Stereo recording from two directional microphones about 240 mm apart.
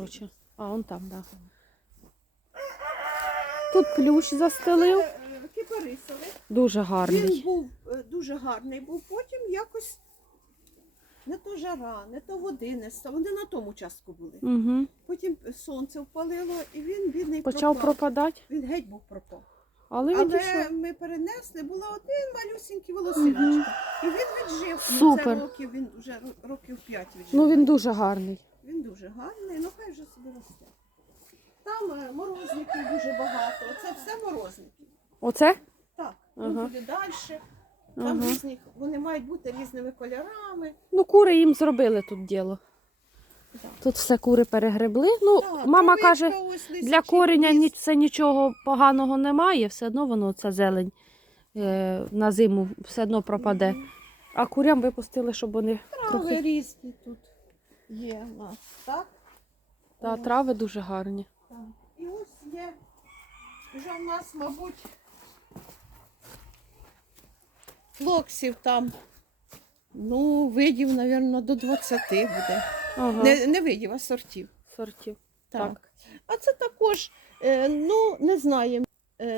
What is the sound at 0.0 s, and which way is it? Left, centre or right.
Speech, centre.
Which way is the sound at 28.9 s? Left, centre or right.
Left.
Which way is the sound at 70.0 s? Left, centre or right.
Right.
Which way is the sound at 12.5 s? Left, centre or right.
Left.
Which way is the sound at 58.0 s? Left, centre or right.
Centre.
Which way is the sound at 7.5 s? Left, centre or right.
Left.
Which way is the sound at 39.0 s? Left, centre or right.
Right.